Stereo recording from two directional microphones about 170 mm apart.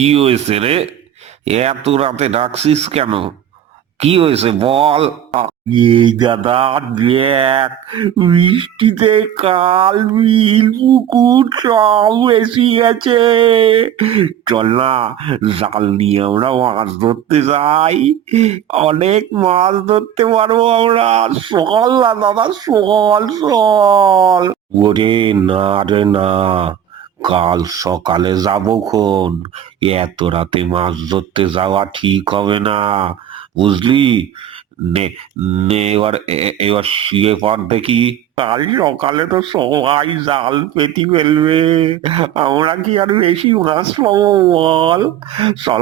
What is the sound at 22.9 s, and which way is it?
Speech, 30° right (ahead or behind).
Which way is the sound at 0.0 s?
35° right (ahead or behind).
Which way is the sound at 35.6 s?
35° right (ahead or behind).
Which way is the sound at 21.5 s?
25° right (ahead or behind).